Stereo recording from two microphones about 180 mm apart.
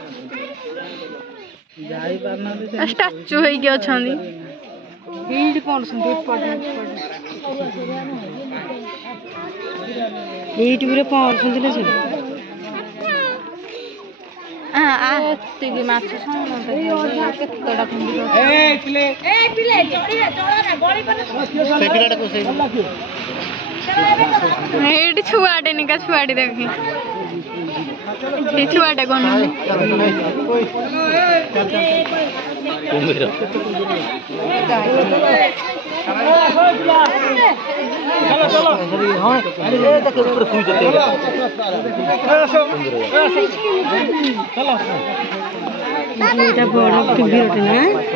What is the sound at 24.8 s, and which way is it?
A woman's voice, 15° left (ahead or behind).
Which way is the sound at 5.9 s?
45° right (ahead or behind).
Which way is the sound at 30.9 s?
55° right (ahead or behind).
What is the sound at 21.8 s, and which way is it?
A man's voice, 55° left (ahead or behind).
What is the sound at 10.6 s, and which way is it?
Speech, 40° left (ahead or behind).